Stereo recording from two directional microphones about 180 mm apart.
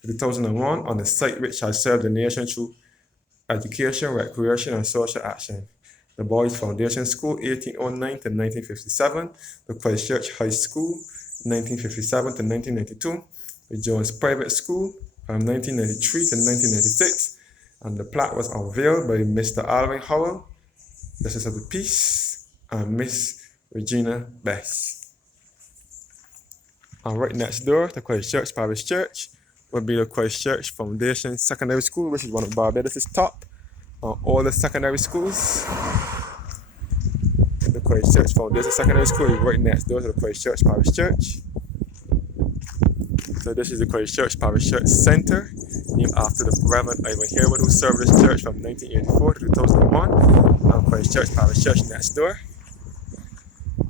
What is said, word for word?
two thousand one on the site which has served the nation through education, recreation, and social action. The Boys Foundation School, eighteen oh nine to nineteen fifty-seven. The Christ Church High School, nineteen fifty-seven to nineteen ninety-two. The Jones Private School, from nineteen ninety-three to nineteen ninety-six. And the plaque was unveiled by Mister Alvin Howell, Justice of the Peace, and Miss Regina Bess. And right next door to Christ Church Parish Church will be the Christ Church Foundation Secondary School, which is one of Barbados' top on all the secondary schools. The Christ Church Foundation Secondary School is right next door to the Christ Church Parish Church. So this is the Christ Church Parish Church Center, named after the Reverend Ivan Harewood, who served this church from nineteen eighty-four to two thousand one. And Christ Church Parish Church next door.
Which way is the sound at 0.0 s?
Centre (ahead or behind).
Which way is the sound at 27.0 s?
Centre (ahead or behind).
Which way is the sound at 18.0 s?
5° right (ahead or behind).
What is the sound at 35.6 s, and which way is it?
Speech, 15° right (ahead or behind).